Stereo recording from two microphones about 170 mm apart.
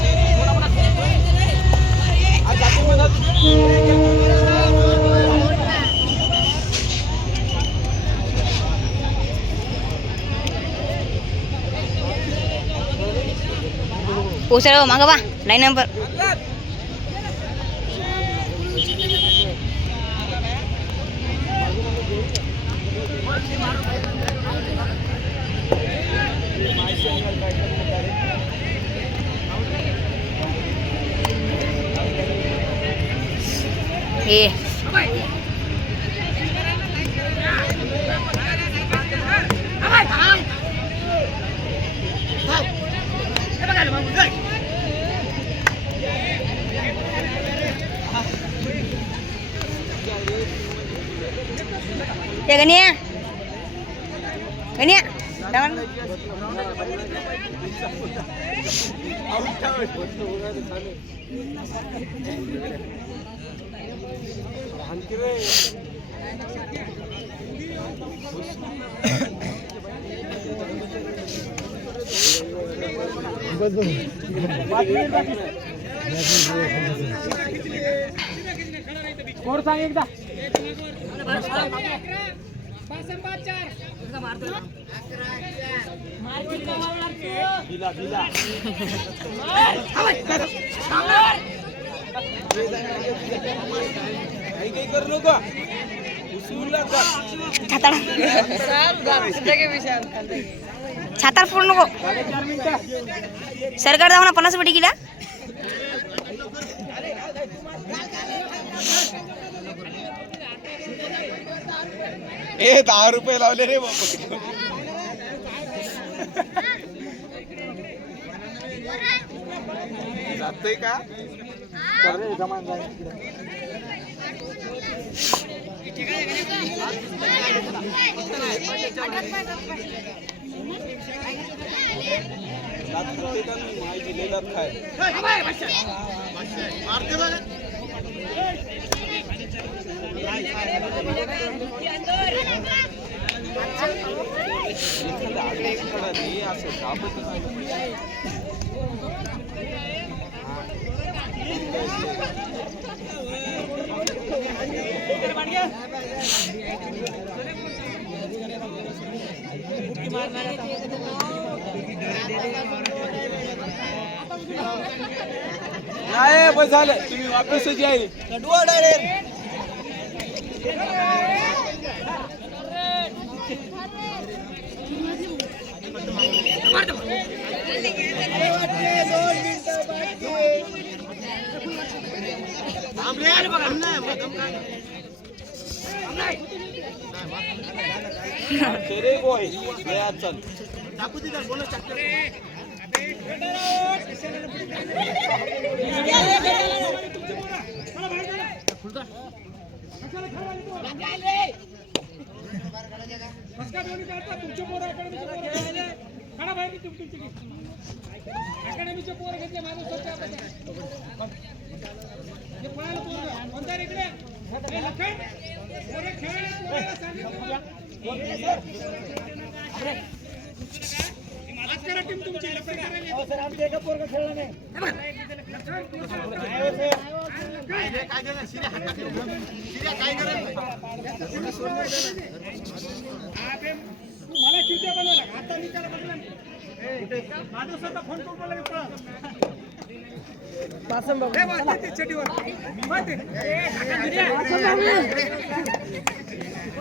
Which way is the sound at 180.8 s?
55° right (ahead or behind).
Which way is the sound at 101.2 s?
10° right (ahead or behind).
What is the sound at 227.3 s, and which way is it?
Speech, 70° right (ahead or behind).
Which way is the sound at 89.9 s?
20° right (ahead or behind).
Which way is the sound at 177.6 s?
85° right.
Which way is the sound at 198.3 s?
55° right (ahead or behind).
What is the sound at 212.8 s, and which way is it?
Speech, 25° right (ahead or behind).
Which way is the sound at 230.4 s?
55° right (ahead or behind).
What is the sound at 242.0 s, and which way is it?
Speech, 15° left (ahead or behind).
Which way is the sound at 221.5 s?
70° right (ahead or behind).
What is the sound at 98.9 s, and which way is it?
Speech, 65° right (ahead or behind).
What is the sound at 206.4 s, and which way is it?
Speech, 25° right (ahead or behind).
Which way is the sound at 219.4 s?
65° right (ahead or behind).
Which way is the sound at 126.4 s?
45° right (ahead or behind).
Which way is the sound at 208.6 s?
25° right (ahead or behind).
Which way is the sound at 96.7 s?
40° left (ahead or behind).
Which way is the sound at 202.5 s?
30° right (ahead or behind).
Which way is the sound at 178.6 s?
40° right (ahead or behind).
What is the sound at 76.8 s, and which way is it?
Speech, 65° right (ahead or behind).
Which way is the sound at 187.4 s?
60° right (ahead or behind).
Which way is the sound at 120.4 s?
25° left (ahead or behind).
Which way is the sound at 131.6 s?
55° right (ahead or behind).